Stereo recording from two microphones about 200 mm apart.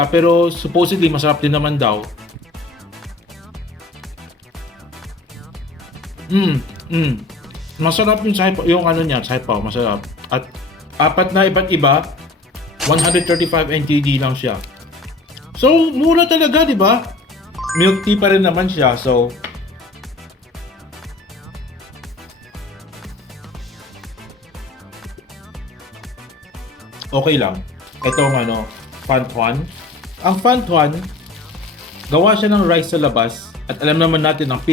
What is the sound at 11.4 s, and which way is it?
Speech, 25° right (ahead or behind).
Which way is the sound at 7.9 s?
20° right (ahead or behind).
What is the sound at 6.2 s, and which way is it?
Music, centre (ahead or behind).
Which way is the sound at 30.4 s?
20° right (ahead or behind).